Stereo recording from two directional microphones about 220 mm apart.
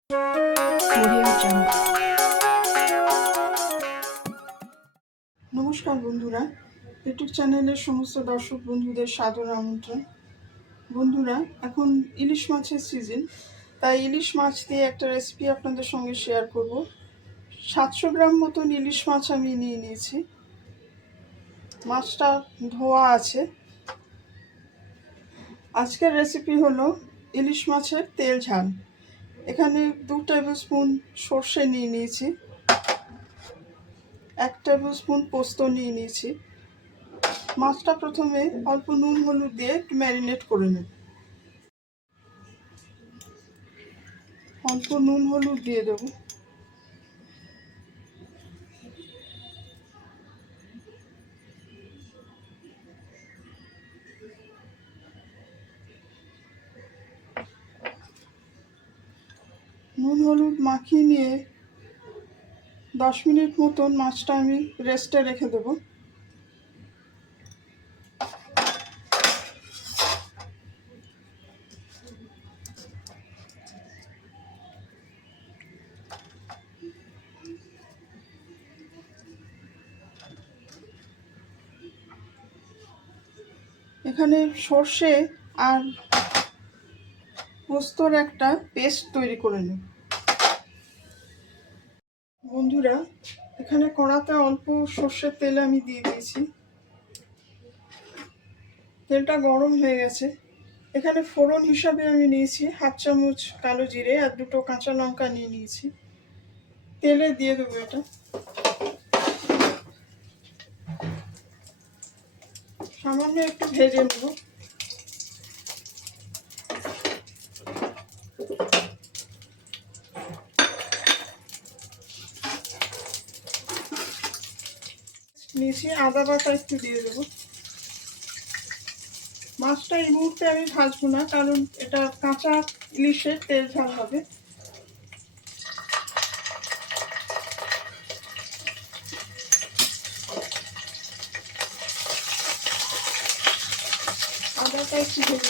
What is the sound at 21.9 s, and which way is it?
Speech, 20° right (ahead or behind).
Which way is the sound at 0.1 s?
Centre (ahead or behind).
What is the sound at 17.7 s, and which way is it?
Speech, 20° right (ahead or behind).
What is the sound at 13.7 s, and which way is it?
Speech, 25° right (ahead or behind).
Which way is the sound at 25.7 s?
15° right (ahead or behind).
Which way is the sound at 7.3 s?
25° right (ahead or behind).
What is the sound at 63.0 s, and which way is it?
Speech, 20° right (ahead or behind).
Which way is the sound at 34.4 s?
20° right (ahead or behind).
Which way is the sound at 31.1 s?
20° right (ahead or behind).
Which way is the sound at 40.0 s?
20° right (ahead or behind).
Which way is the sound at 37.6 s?
15° right (ahead or behind).